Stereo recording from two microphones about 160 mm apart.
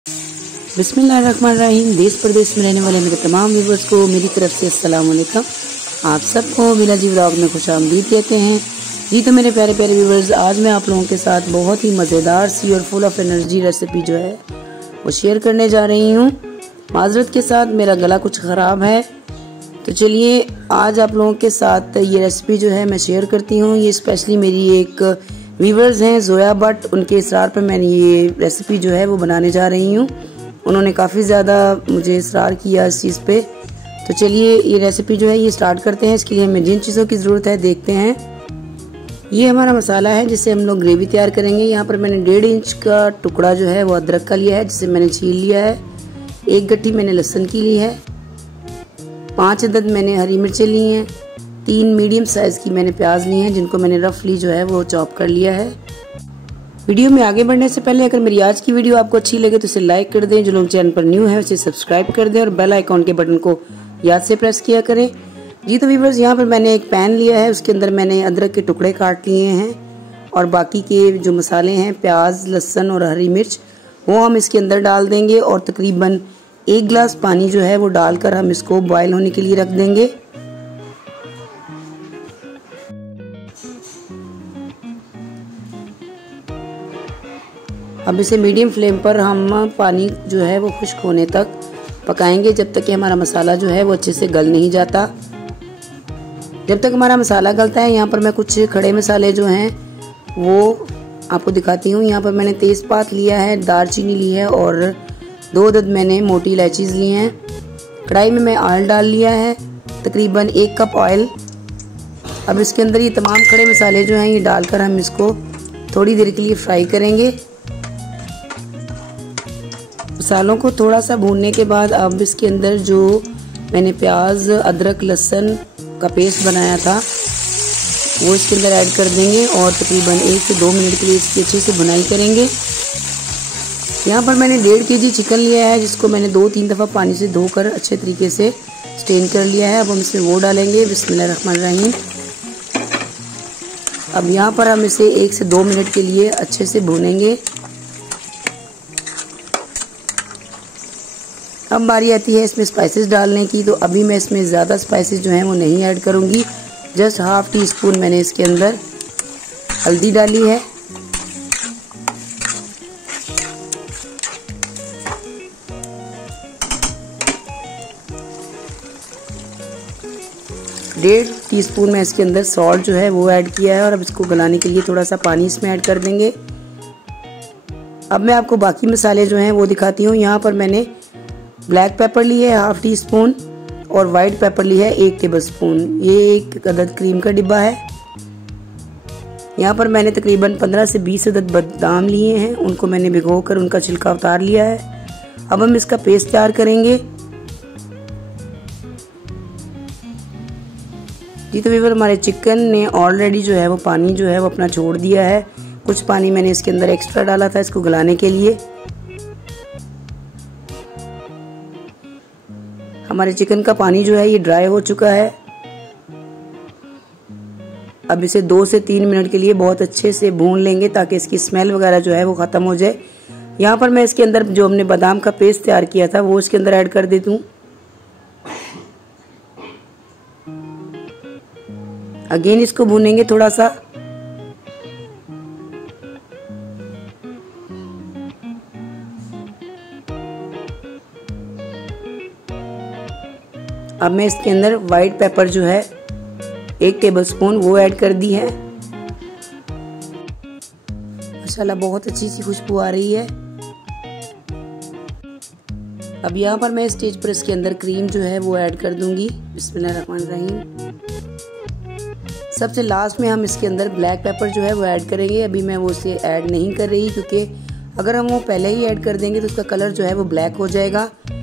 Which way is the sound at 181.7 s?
20° right (ahead or behind).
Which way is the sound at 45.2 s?
25° right (ahead or behind).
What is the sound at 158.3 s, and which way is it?
Speech, 20° right (ahead or behind).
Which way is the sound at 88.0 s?
25° right (ahead or behind).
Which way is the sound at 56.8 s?
35° right (ahead or behind).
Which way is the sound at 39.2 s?
30° right (ahead or behind).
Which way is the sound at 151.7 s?
20° right (ahead or behind).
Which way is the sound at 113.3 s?
15° right (ahead or behind).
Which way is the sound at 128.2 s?
30° right (ahead or behind).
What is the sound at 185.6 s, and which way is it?
A woman's voice, 10° right (ahead or behind).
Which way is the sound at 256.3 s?
30° right (ahead or behind).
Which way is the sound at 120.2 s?
30° right (ahead or behind).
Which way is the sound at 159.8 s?
20° right (ahead or behind).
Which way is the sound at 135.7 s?
25° right (ahead or behind).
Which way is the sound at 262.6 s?
25° right (ahead or behind).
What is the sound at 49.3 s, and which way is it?
A woman's voice, 20° right (ahead or behind).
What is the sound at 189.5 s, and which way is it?
A woman's voice, 20° right (ahead or behind).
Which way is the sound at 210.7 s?
Centre (ahead or behind).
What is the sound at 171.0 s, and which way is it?
Pour, 20° right (ahead or behind).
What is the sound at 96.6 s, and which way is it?
Speech, 25° right (ahead or behind).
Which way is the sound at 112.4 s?
20° right (ahead or behind).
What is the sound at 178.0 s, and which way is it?
Speech, 20° right (ahead or behind).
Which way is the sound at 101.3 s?
20° right (ahead or behind).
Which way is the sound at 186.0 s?
20° right (ahead or behind).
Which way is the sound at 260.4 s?
Centre (ahead or behind).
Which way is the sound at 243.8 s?
20° right (ahead or behind).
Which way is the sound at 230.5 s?
Centre (ahead or behind).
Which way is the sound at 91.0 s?
25° right (ahead or behind).